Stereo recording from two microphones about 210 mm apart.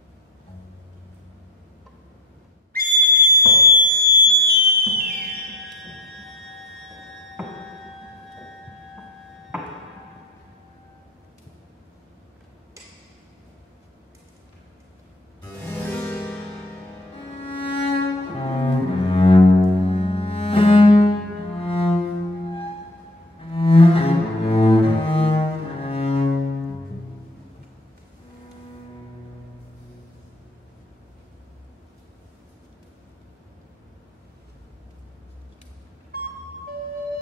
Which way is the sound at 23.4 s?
25° left (ahead or behind).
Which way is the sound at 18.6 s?
25° left (ahead or behind).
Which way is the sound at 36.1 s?
45° right (ahead or behind).